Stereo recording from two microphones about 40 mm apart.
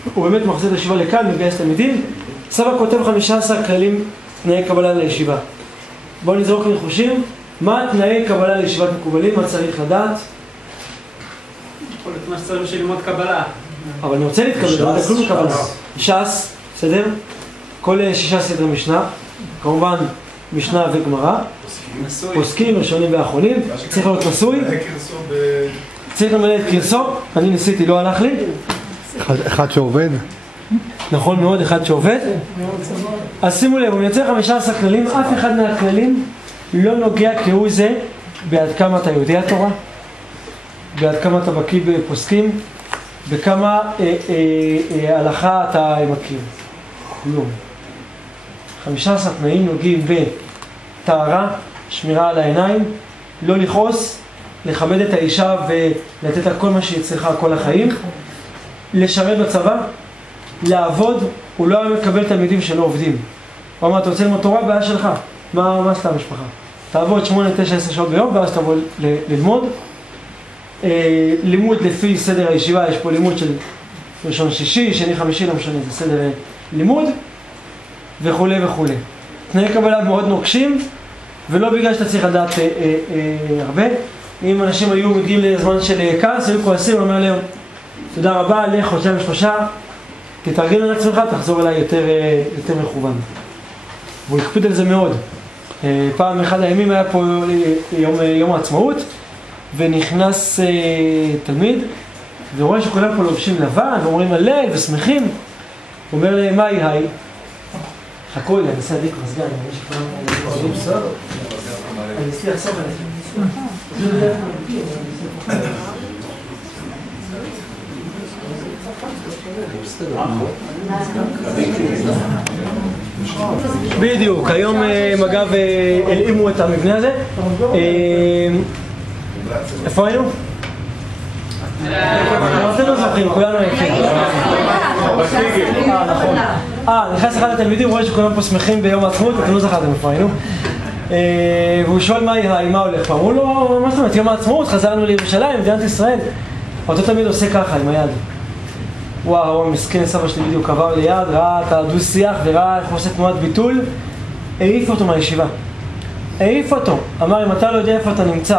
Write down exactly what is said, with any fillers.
הוא באמת מחזיר את הישיבה לכאן, מגייס תלמידים. סבא כותב חמישה עשר כללים תנאי קבלה לישיבה. בואו נזרוק ניחושים. מה תנאי קבלה לישיבת מקובלים? מה צריך לדעת? יכול להיות מה שצריך בשביל ללמוד קבלה. אבל אני רוצה להתקבל, לא יודע כלום קבלה. ש"ס, בסדר? כל שישה סדרי משנה, כמובן משנה וגמרא. פוסקים, ראשונים ואחרונים. צריך להיות נשוי. צריך למלא את קרסו. אני ניסיתי, לא הלך לי. אחד שעובד. נכון מאוד, אחד שעובד. אז שימו לב, הוא יוצא חמישה עשר כללים, אף אחד מהכללים לא נוגע כהוא זה בעד כמה אתה יודע תורה, בעד כמה אתה בקיא בפוסקים, בכמה אה, אה, אה, הלכה אתה מכיר. כלום. חמישה עשר תנאים נוגעים בטהרה, שמירה על העיניים, לא לכעוס, לכבד את האישה ולתת לה כל מה שהיא צריכה כל החיים, לשרת בצבא, לעבוד. הוא לא היה מקבל תלמידים שלא עובדים. הוא אמר, אתה רוצה ללמוד תורה? בעיה שלך. מה, מה עשתה המשפחה? תעבוד שמונה, תשע, עשר שעות ביום, ואז תבוא ל- ללמוד. אה, לימוד לפי סדר הישיבה, יש פה לימוד של ראשון שישי, שני חמישי, לא משנה, זה סדר לימוד, וכו' וכו'. תנאי קבלה מאוד נוקשים, ולא בגלל שאתה צריך לדעת אה, אה, אה, הרבה. אם אנשים היו מגיעים לזמן של כעס, היו כועסים, הוא אומר להם, תודה רבה, לך חודשיים ושלושה, תתארגן על עצמך, תחזור אליי יותר, יותר מכוון. והוא הקפיד על זה מאוד. פעם אחד הימים היה פה יום, יום העצמאות, ונכנס תלמיד, ורואה שכולם פה לובשים לבן, ואומרים הלל ושמחים. הוא אומר להם, מה היא היי? חכו לי, אני אעשה עדיק מסגן, אני רואה שכולם לובשים סוד. אני אצליח סוף עליכם. בדיוק, היום מג"ב הלאימו את המבנה הזה. איפה היינו? אתם לא זוכרים, כולנו היפים. אה, נכון. אה, נכנס אחד התלמידים, רואה שכולם פה שמחים ביום העצמאות, אתם לא זכרתם איפה היינו. והוא שואל מה הולך פה. אמרו לו, מה זאת אומרת, יום העצמאות, חזרנו לירושלים, מדינת ישראל. אותו תמיד עושה ככה עם היד. וואו, מסכן, סבא שלי בדיוק עבר ליד, ראה את הדו-שיח וראה איך עושה תנועת ביטול, העיף אותו מהישיבה. העיף אותו. אמר, אם אתה לא יודע איפה אתה נמצא,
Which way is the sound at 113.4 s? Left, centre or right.
Centre.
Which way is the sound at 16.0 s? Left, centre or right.
Right.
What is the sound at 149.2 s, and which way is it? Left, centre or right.
A man's voice, right.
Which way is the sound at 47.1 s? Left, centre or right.
Right.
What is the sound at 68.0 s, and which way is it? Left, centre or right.
A man's voice, right.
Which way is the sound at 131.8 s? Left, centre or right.
Centre.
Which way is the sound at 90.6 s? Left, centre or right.
Right.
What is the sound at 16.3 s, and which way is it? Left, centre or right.
A man's voice, right.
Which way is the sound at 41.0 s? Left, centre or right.
Right.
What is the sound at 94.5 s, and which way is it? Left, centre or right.
Speech, right.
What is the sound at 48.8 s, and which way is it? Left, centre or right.
A man's voice, right.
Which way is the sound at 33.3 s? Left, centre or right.
Right.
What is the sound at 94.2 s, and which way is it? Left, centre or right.
Speech, centre.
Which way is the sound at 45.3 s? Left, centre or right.
Right.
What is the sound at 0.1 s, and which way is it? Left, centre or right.
A man's voice, right.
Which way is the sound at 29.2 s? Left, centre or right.
Right.